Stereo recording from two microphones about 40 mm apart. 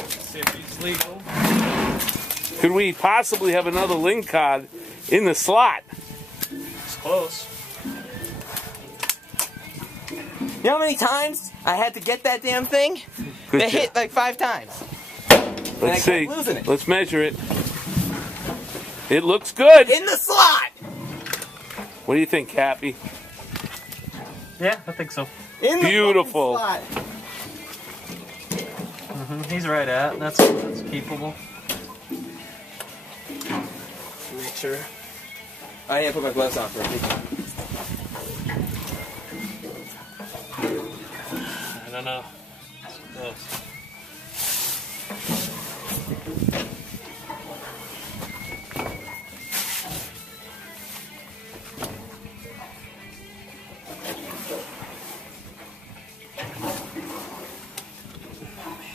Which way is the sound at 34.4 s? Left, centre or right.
Centre.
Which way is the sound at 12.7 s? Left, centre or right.
Centre.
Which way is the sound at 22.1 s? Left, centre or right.
Centre.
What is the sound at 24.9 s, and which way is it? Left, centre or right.
Speech, left.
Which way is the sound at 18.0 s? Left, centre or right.
Left.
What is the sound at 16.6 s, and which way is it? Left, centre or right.
Speech, centre.